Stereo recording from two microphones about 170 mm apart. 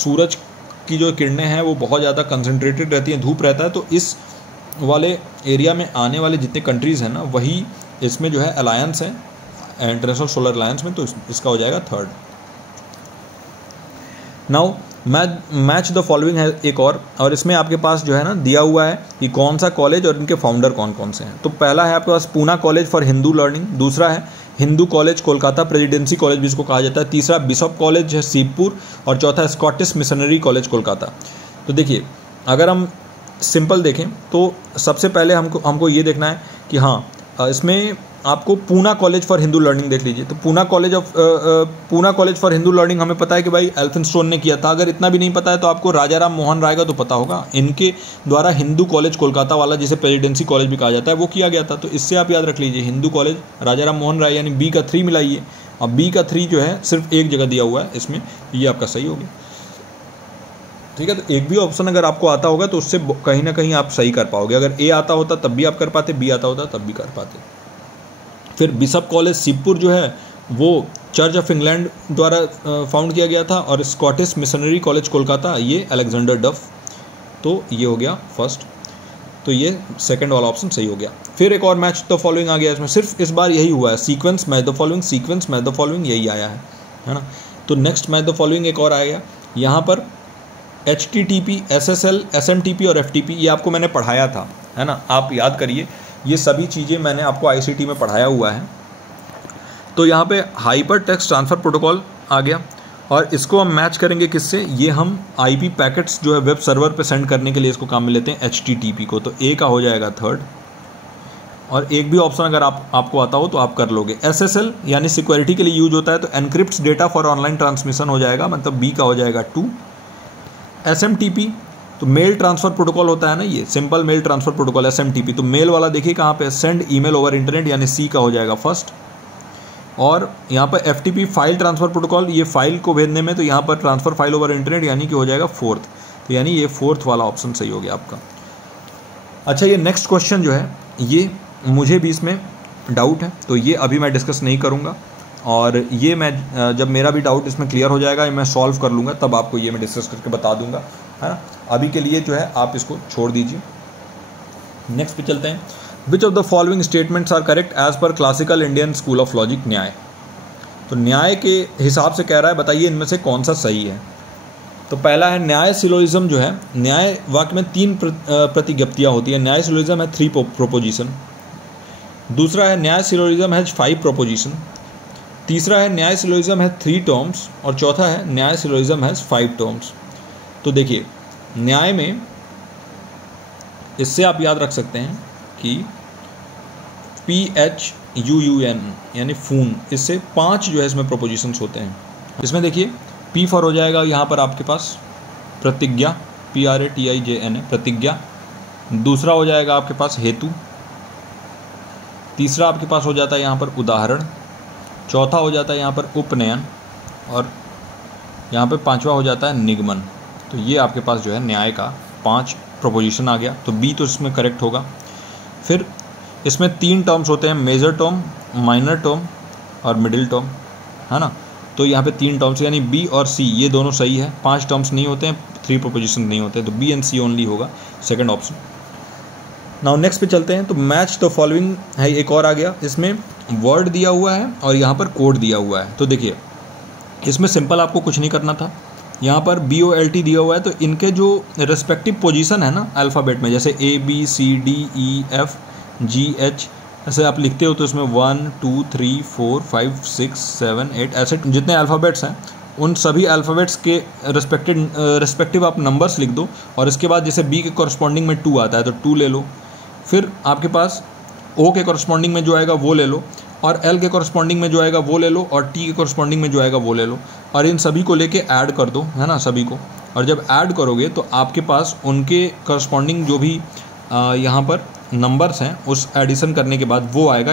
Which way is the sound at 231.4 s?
25° left (ahead or behind).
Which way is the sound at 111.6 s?
25° left (ahead or behind).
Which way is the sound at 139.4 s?
20° left (ahead or behind).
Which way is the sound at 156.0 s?
25° left (ahead or behind).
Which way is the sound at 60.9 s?
25° left (ahead or behind).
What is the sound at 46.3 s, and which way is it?
Speech, 25° left (ahead or behind).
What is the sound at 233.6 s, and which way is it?
Speech, 35° left (ahead or behind).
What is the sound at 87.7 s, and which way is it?
Speech, 35° left (ahead or behind).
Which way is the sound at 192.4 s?
25° left (ahead or behind).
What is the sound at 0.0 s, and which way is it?
Speech, 30° left (ahead or behind).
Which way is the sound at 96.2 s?
20° left (ahead or behind).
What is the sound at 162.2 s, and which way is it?
Speech, 25° left (ahead or behind).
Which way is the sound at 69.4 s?
30° left (ahead or behind).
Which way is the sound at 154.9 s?
35° left (ahead or behind).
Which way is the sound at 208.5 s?
30° left (ahead or behind).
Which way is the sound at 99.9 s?
30° left (ahead or behind).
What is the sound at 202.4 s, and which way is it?
A man's voice, 30° left (ahead or behind).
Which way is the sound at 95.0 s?
10° right (ahead or behind).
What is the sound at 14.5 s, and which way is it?
A man's voice, 20° left (ahead or behind).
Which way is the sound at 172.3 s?
40° left (ahead or behind).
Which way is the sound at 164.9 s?
5° left (ahead or behind).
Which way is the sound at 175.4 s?
35° left (ahead or behind).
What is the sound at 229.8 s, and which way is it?
A man's voice, 25° left (ahead or behind).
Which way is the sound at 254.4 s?
30° left (ahead or behind).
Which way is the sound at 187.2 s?
35° left (ahead or behind).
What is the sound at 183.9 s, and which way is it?
Speech, 35° left (ahead or behind).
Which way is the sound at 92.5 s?
30° left (ahead or behind).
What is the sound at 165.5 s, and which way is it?
Speech, 25° left (ahead or behind).